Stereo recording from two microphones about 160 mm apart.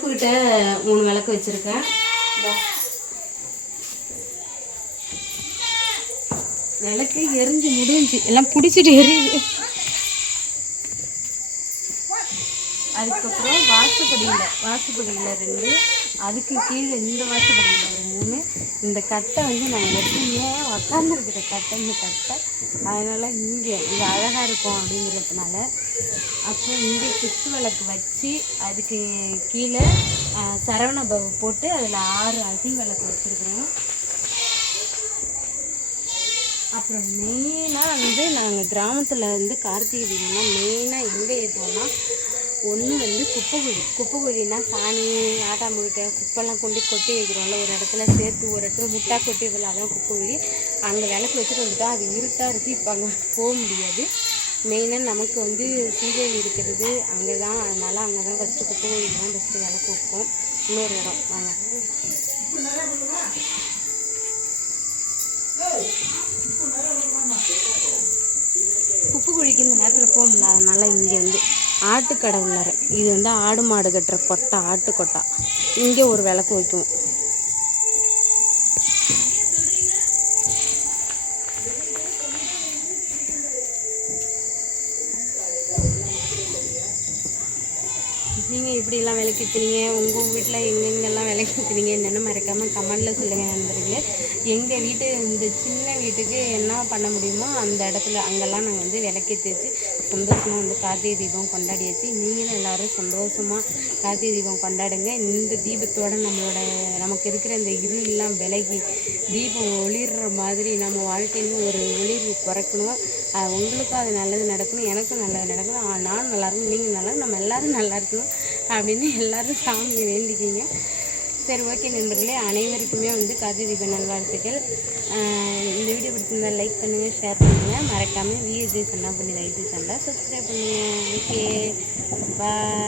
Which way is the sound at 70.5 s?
20° right (ahead or behind).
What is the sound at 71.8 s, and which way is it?
Cricket, 20° left (ahead or behind).